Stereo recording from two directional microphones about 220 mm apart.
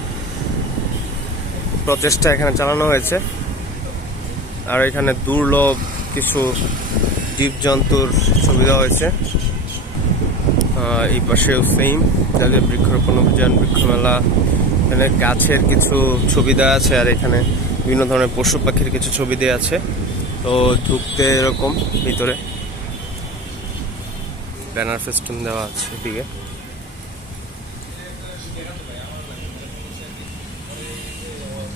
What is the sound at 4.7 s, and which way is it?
Speech, 10° left (ahead or behind).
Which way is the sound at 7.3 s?
20° left (ahead or behind).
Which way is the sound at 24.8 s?
10° right (ahead or behind).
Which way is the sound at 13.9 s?
5° left (ahead or behind).